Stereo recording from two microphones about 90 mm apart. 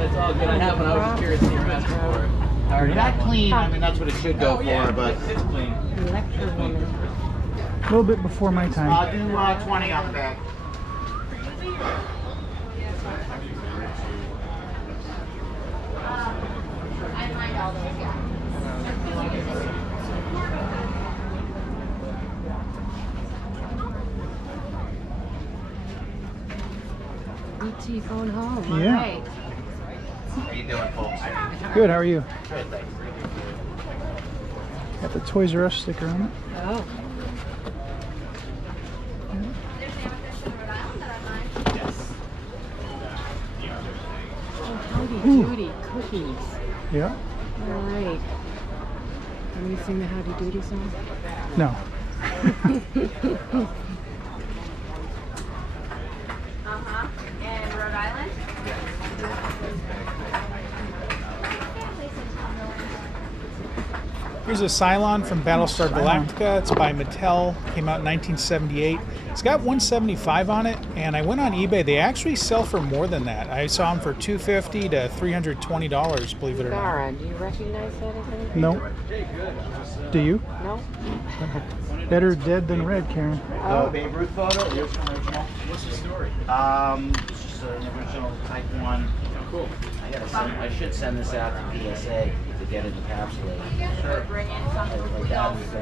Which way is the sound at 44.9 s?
15° left (ahead or behind).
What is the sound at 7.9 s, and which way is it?
Speech, 10° left (ahead or behind).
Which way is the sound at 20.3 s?
15° left (ahead or behind).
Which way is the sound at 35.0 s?
10° left (ahead or behind).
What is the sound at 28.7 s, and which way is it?
Speech, 10° left (ahead or behind).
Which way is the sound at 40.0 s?
15° left (ahead or behind).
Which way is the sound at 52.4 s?
20° left (ahead or behind).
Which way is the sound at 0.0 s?
10° left (ahead or behind).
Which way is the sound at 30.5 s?
10° left (ahead or behind).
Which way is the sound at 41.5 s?
15° left (ahead or behind).